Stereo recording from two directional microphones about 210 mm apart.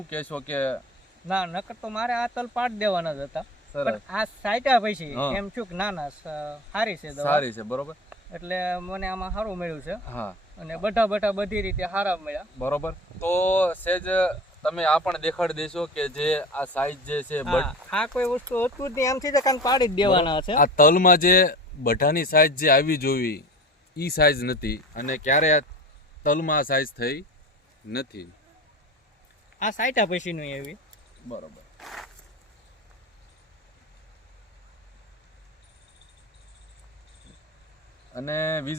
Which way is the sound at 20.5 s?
40° left (ahead or behind).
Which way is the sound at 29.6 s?
35° left (ahead or behind).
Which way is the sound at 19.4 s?
15° left (ahead or behind).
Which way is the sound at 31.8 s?
Centre (ahead or behind).